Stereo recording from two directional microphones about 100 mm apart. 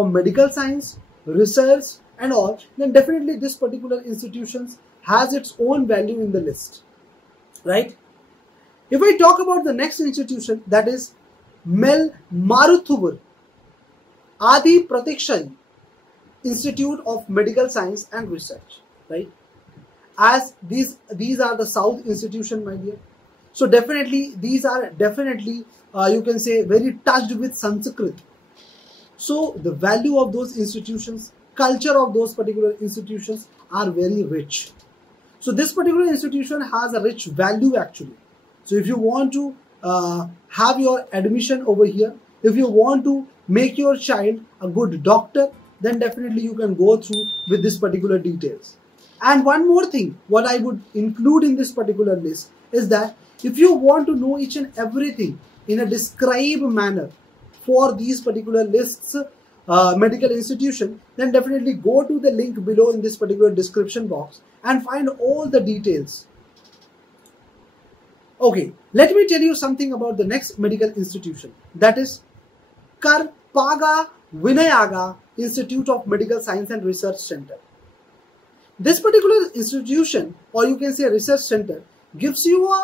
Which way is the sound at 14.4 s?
10° left (ahead or behind).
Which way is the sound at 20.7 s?
15° left (ahead or behind).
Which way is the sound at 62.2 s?
15° left (ahead or behind).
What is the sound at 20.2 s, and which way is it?
A woman's voice, 15° left (ahead or behind).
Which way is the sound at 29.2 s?
15° left (ahead or behind).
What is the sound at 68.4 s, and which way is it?
A woman's voice, 15° left (ahead or behind).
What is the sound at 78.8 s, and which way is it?
A woman's voice, 15° left (ahead or behind).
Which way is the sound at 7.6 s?
20° left (ahead or behind).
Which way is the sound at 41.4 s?
15° left (ahead or behind).